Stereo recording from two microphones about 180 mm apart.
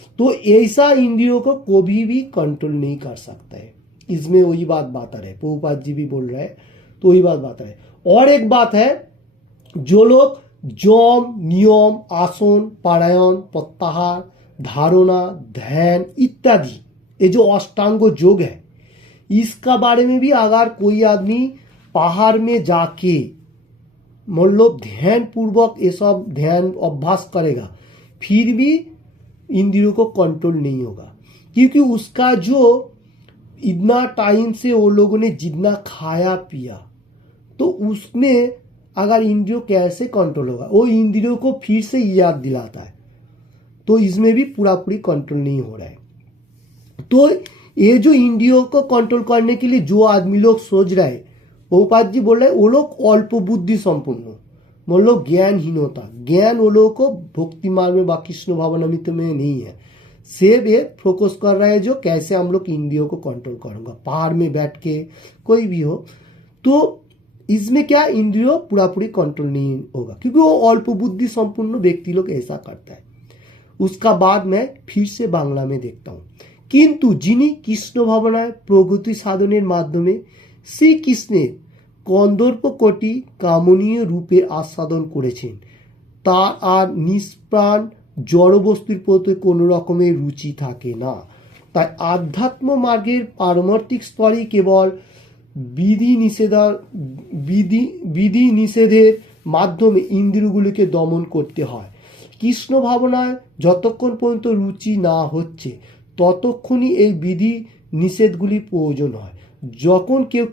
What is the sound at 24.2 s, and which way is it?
Speech, 25° left (ahead or behind).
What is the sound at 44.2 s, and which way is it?
Speech, 25° left (ahead or behind).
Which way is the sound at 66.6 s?
25° left (ahead or behind).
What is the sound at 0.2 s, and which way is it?
Speech, 30° left (ahead or behind).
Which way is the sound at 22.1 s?
25° left (ahead or behind).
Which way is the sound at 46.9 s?
25° left (ahead or behind).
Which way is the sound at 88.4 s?
25° left (ahead or behind).